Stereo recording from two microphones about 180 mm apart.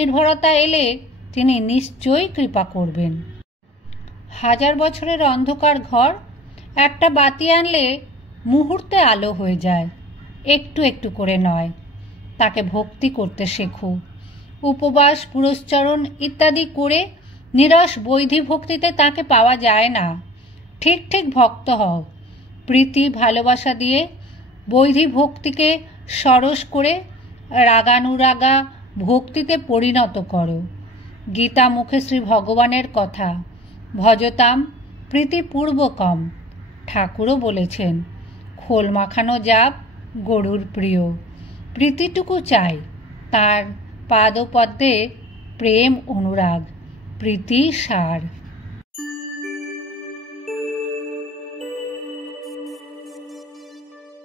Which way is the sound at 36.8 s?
40° left (ahead or behind).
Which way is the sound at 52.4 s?
Centre (ahead or behind).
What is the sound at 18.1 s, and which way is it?
A woman's voice, 35° left (ahead or behind).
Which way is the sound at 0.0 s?
35° left (ahead or behind).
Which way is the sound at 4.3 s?
35° left (ahead or behind).